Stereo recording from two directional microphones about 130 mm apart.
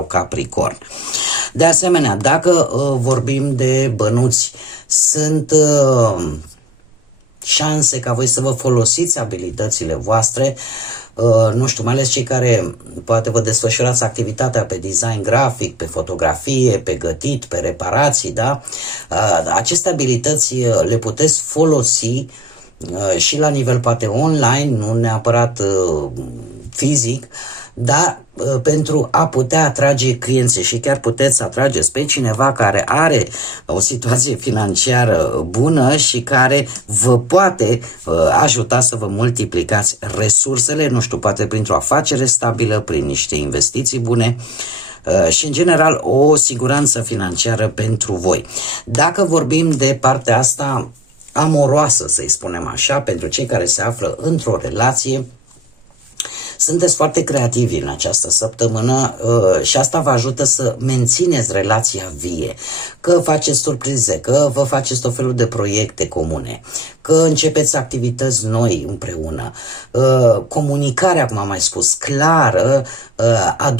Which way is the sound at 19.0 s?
25° left (ahead or behind).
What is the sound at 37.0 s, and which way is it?
Speech, 25° left (ahead or behind).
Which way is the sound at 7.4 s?
30° left (ahead or behind).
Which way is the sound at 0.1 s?
55° left (ahead or behind).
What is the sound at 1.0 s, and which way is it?
Speech, 35° left (ahead or behind).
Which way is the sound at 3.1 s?
30° left (ahead or behind).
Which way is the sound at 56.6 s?
30° left (ahead or behind).